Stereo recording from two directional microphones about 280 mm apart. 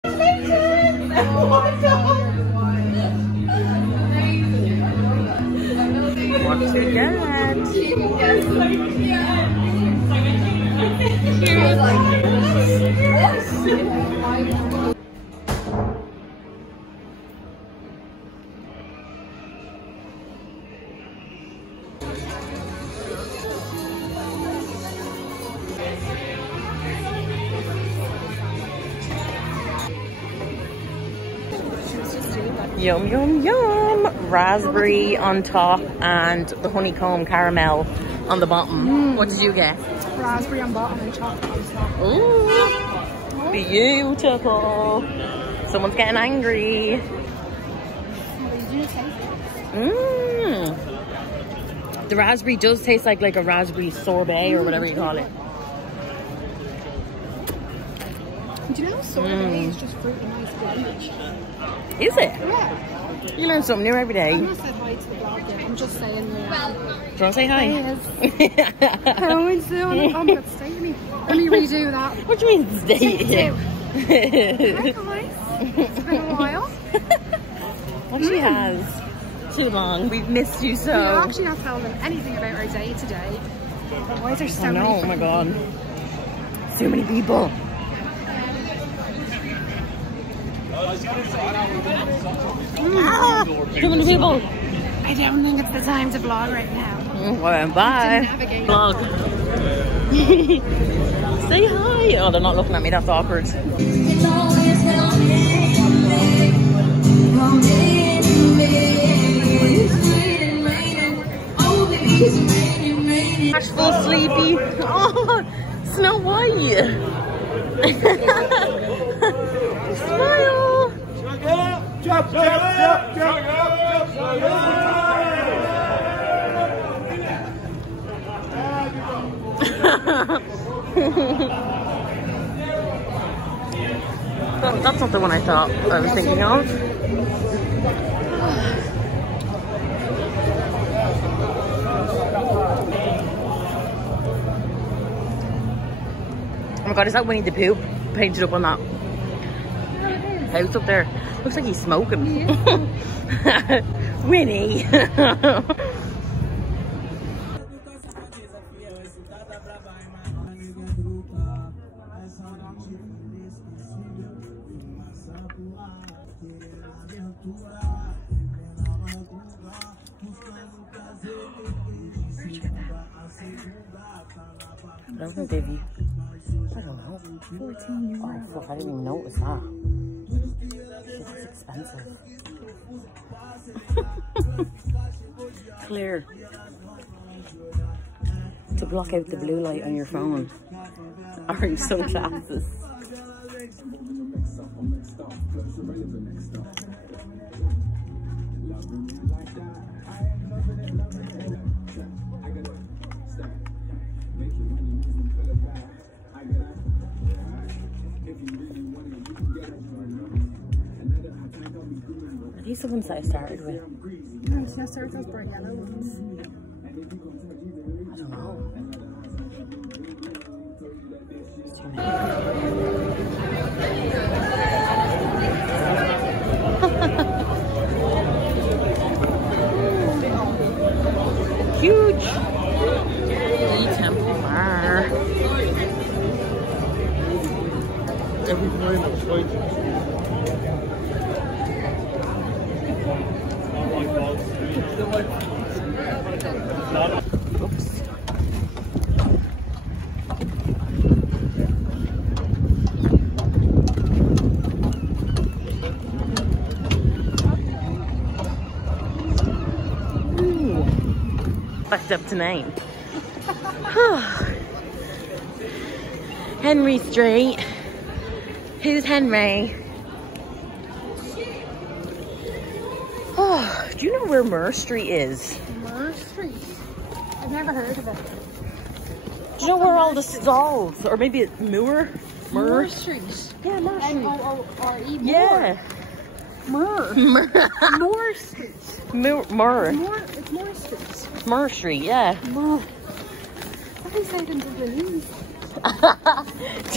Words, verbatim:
Oh my god! What did you get? You can guess. She was like, yes! Yum, yum, yum. Raspberry on top and the honeycomb caramel on the bottom. Mm. What did you get? Raspberry on bottom and chocolate on top. Ooh, beautiful. Someone's getting angry. Mmm. The raspberry does taste like, like a raspberry sorbet or whatever you call it. Do you know sorbet mm. is just fruit and ice cream? Is it? Yeah. You learn something new every day. I'm not said hi to the vlog yet. I'm just saying well. Do you want to say hi? Yes. How are you doing? I'm going to stay with me. Let me redo that. What do you mean stay here? Hi guys. It's been a while. What mm. she has. Too long. We've missed you so. We're actually not filming anything about our day today. Why is there so oh, many no, oh my god. So many people. Ah, too many people. I don't think it's the time to vlog right now. Well, bye. Vlog. Say hi. Oh, they're not looking at me. That's awkward. Ash full sleepy. Oh, Snow White. Smile. Jump, jump, jump, jump, jump, that, That's not the one I thought I was thinking of. Oh my god, is that Winnie the Pooh painted up on that house up there? Looks like he's smoking. He Winnie. What else did you? I don't know. fourteen euro. Oh fuck, I didn't even notice that. Shit, that's expensive. Clear. To block out the blue light on your phone. Orange sunglasses. Are these the ones that I started with? No, I started those bright yellow ones. I don't know. Huge! The Temple Bar. Every time it's like oops. Ooh. Backed up to nine. Henry Street. Who's Henry? Oh, do you know where Murr Street is? Murr Street? I've never heard of it. Do you know where all the stalls, or maybe it's Moor? Murr Street. Yeah, Murr Street. M O O R E. Yeah. Murr. Murr Street. Murr. Murr. It's Murr Street. Murr Street, yeah. Murr. That is out in Dublin.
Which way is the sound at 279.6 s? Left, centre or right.
Left.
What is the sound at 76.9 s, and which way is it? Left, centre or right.
Vehicle, left.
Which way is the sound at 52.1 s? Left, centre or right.
Left.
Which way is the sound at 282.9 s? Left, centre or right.
Centre.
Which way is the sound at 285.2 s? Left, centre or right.
Centre.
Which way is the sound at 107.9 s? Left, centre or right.
Left.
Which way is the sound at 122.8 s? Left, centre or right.
Centre.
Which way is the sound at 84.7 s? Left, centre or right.
Left.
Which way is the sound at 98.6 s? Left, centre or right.
Centre.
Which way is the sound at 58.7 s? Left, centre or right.
Right.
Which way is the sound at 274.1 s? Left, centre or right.
Centre.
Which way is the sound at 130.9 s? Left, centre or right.
Centre.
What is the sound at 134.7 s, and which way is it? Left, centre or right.
Speech, centre.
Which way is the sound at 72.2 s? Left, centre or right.
Left.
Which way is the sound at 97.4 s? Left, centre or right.
Centre.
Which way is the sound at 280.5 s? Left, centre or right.
Centre.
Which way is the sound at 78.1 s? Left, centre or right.
Left.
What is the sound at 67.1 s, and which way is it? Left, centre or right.
Speech, left.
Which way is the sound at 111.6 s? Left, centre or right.
Left.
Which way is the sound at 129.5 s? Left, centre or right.
Left.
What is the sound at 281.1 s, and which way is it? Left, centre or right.
Speech, centre.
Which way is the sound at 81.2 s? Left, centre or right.
Centre.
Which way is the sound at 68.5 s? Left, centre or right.
Left.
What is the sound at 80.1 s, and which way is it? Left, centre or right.
Speech, centre.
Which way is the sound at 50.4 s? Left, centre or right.
Centre.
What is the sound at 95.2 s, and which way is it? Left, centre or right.
A woman's voice, centre.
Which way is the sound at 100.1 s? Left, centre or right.
Left.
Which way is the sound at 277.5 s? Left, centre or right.
Centre.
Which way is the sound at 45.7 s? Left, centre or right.
Centre.